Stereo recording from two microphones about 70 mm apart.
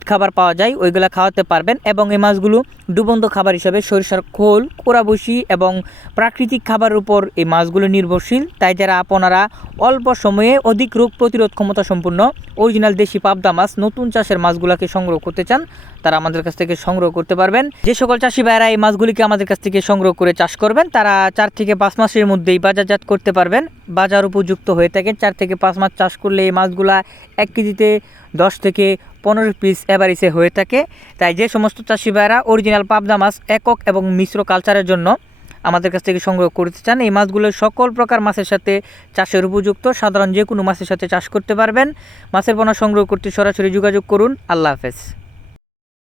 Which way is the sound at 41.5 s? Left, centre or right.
Centre.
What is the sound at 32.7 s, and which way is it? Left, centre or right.
Speech, centre.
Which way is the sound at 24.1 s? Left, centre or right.
Centre.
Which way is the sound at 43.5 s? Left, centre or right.
Centre.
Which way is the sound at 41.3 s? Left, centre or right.
Centre.